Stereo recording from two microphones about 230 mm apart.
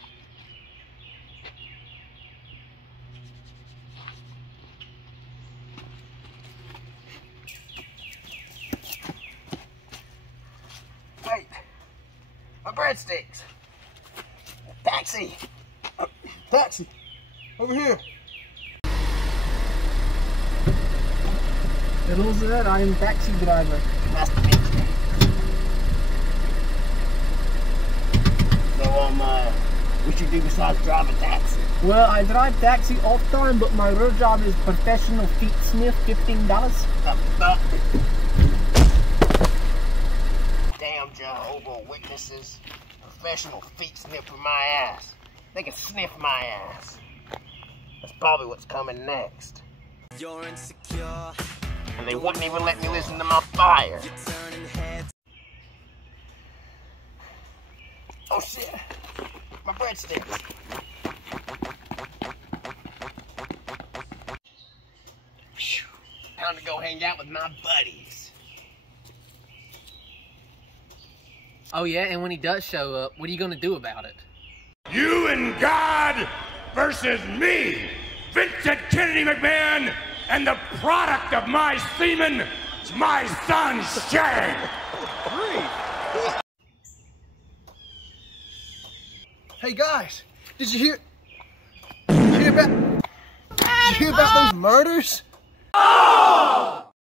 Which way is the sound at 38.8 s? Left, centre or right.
Centre.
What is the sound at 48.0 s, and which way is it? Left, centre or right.
Speech, centre.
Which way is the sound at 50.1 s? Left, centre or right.
Centre.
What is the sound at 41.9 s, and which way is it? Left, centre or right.
Speech, centre.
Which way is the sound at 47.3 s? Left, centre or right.
Centre.